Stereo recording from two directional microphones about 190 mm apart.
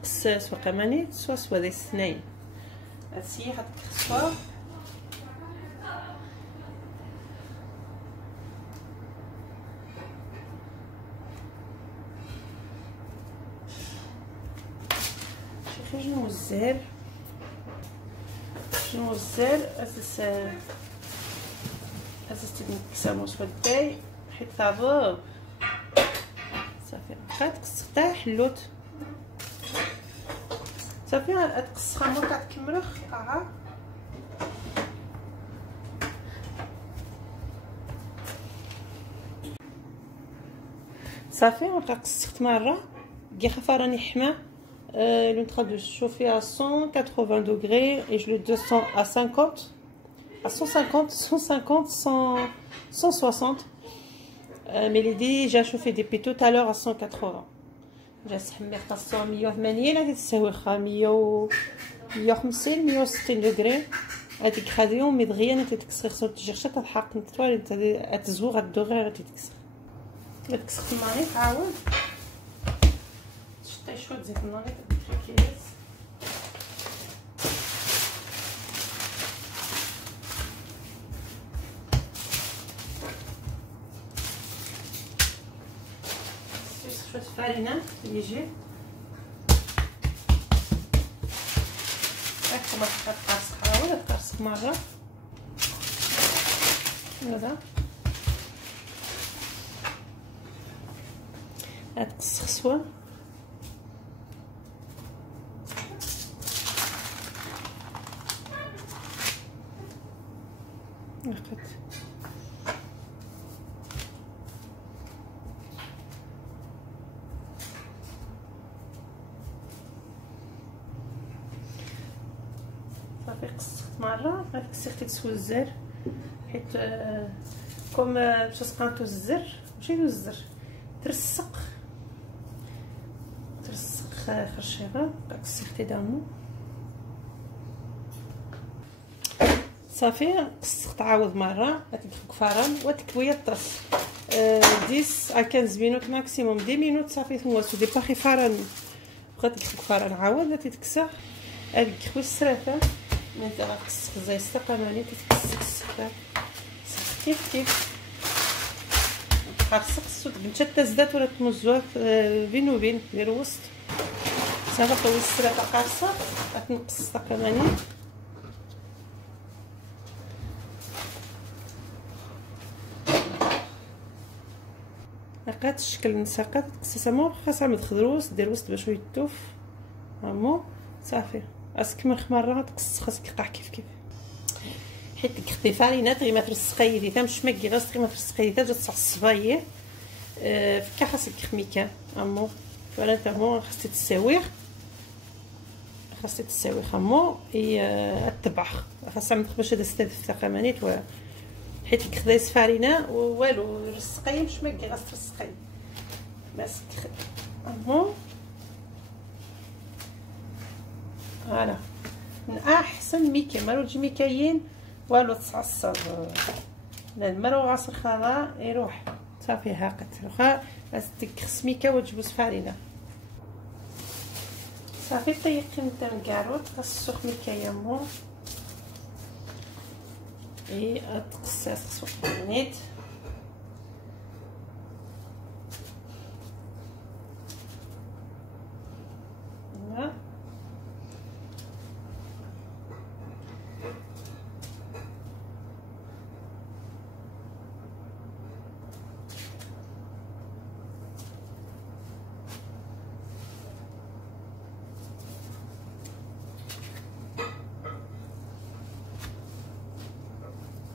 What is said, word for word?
سوا قمانيت سوا سوا دي السنين هادشي هاد الكرسوار شوفي شنو الزهر شنو الزهر اساس اساس تبني كساموس وداي حيت صابوب صافي بقات تقطع حلوت صافي غتقص خامو تاع الكمرخ ها صافي غنبقى قصت مره كي خاف راني حما Euh, le train de chauffer à cent quatre-vingts degrés et je le descends à cinquante, à cent cinquante, cent cinquante, cent, cent soixante. Euh, mais l'idée, j'ai chauffé des pétos tout à l'heure à cent quatre-vingts. J'ai حمرت à مية وثمانين هذه تساوي مية مية وخمسين مية وستين degrés. هذيك خديهم مي دغيا انت تكسر صوت الجرشه تضحك نتوالي انت تزوغ هاد الدغيا تكسر تكسر الماني تعاود شطي شويه زيت النانيط في الكيس شويه فارينه يجي هاكا ما تقصق حاول تقصق مره هذا تقصق سوا ناخذ صافي قصقت مره هاك سيختي تسوي الزر حيت كوم باش تسقانتو الزر ماشي دو الزر ترسق ترسق خرشيره داك سيختي دامو صافي قصقت تعاود مره هذيك الكفاران وتكويه الطرس عشرة à quinze minutes ماكسيموم عشرة minutes صافي ثم سو دي باخي فران بغات ديك الكفاران عاود لا تتكسر هذيك خويا السرافه من تاع قصق زي استقاماني تتكسر السخان كيف كيف خاصك الصوت بنت الزدات ولا تمزوها بين وبين دير وسط صافي خويا السرافه قاصه غتنقص استقاماني لقات الشكل نسقات تكسسمو خاصها مدخدروس دير وسط باش يتوف هامو صافي اسك مرخ مره تقص خاصك يقع كيف كيف حيت كختي فارينات غير ما ترسقي ديتا مش مكي غير ما ترسقي ديتا جات تصعصبايه أه فكا خاصك خميكا هامو فوالا تا هو خاصك تساويه خاصك تساوي خامو اي الطبخ خاصها باش هذا ستاد في ثقامانيت و حيت كخدايس فارينه والو رسقي مش مكي غاس ترسقي بس هامو فوالا من احسن ميكا مالو تجي ميكايين والو تصعصب لا المرو غاصر خضا يروح صافي هاقت واخا بس تكخس ميكا وتجبس فارينه صافي طيقي نتا من كاروت غاسوخ ميكايا مو اي اتقصاص خصو نيت لا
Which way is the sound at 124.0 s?
35° left (ahead or behind).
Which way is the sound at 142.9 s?
45° left (ahead or behind).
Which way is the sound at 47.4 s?
30° left (ahead or behind).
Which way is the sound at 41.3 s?
15° left (ahead or behind).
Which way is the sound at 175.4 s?
40° left (ahead or behind).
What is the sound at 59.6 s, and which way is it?
Speech, 40° left (ahead or behind).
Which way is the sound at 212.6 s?
35° left (ahead or behind).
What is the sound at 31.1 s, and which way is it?
Speech, 35° left (ahead or behind).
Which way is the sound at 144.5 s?
45° left (ahead or behind).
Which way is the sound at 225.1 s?
35° left (ahead or behind).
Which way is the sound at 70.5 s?
45° left (ahead or behind).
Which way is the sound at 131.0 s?
40° left (ahead or behind).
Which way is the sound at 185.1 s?
40° left (ahead or behind).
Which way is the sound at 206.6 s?
30° left (ahead or behind).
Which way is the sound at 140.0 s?
40° left (ahead or behind).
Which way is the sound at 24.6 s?
30° left (ahead or behind).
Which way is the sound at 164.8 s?
40° left (ahead or behind).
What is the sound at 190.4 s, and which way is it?
Speech, 40° left (ahead or behind).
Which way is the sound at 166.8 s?
40° left (ahead or behind).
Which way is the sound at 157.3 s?
35° left (ahead or behind).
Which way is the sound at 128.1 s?
40° left (ahead or behind).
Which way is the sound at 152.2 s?
40° left (ahead or behind).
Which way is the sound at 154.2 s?
40° left (ahead or behind).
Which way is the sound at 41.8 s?
40° left (ahead or behind).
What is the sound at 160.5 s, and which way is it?
A woman's voice, 40° left (ahead or behind).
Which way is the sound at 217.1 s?
30° left (ahead or behind).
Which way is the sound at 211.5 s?
35° left (ahead or behind).